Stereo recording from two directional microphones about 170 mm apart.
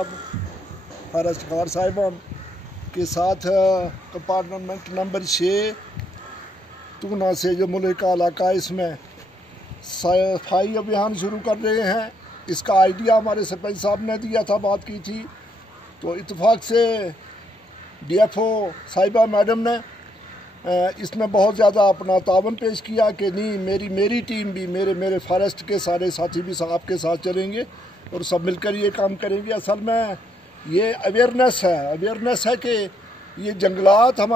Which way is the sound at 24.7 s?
25° left (ahead or behind).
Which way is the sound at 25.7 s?
25° left (ahead or behind).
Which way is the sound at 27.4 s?
Centre (ahead or behind).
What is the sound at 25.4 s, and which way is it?
Speech, 5° left (ahead or behind).